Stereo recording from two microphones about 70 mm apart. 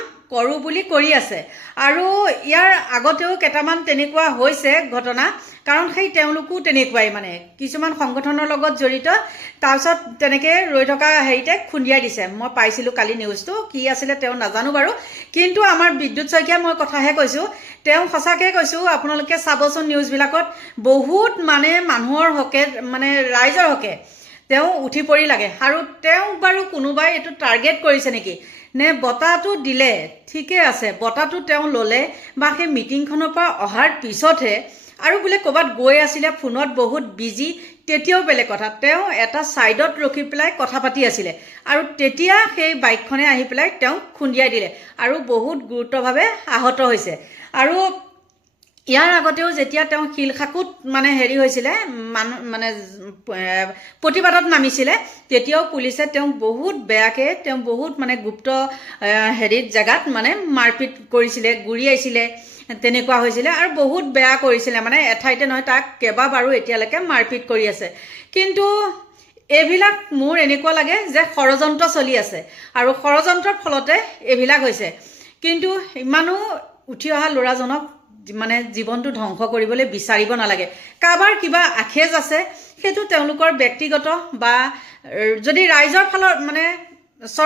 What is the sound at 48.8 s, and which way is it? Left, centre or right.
A woman's voice, centre.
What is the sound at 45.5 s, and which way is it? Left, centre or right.
A woman's voice, centre.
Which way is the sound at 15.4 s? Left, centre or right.
Left.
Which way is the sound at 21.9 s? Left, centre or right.
Left.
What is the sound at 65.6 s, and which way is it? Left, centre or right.
Speech, left.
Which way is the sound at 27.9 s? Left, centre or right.
Left.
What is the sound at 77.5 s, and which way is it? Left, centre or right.
Speech, left.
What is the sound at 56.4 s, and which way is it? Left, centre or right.
A woman's voice, left.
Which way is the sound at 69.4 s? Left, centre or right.
Centre.